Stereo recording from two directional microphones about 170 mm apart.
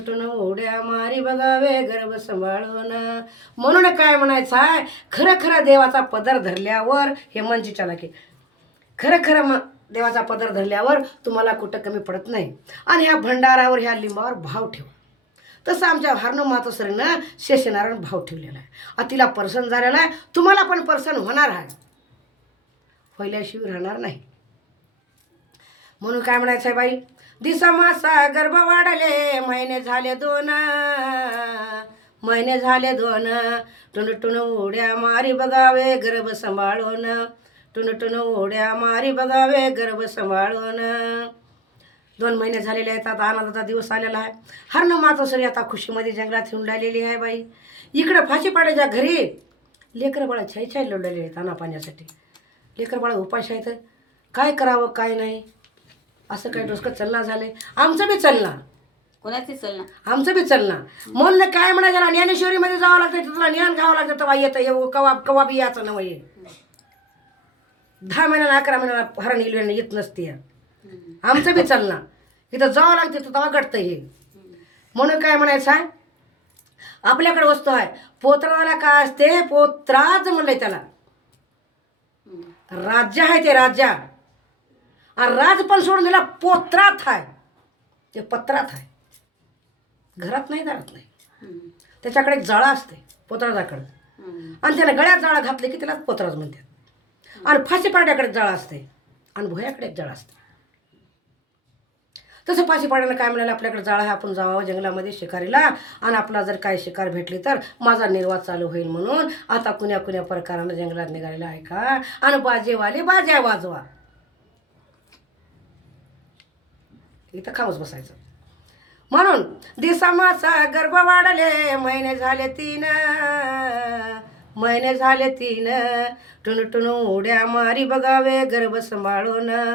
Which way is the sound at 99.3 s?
15° right (ahead or behind).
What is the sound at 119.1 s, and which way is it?
Speech, 20° right (ahead or behind).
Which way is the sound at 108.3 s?
20° right (ahead or behind).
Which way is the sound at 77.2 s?
15° right (ahead or behind).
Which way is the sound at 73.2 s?
15° right (ahead or behind).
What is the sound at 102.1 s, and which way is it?
Speech, 20° right (ahead or behind).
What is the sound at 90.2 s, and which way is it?
Speech, 20° right (ahead or behind).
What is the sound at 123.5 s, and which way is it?
Humming, 20° right (ahead or behind).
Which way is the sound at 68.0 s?
15° right (ahead or behind).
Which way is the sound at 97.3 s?
20° right (ahead or behind).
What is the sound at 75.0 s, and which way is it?
A man's voice, 20° right (ahead or behind).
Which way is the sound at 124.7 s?
20° right (ahead or behind).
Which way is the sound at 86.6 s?
15° right (ahead or behind).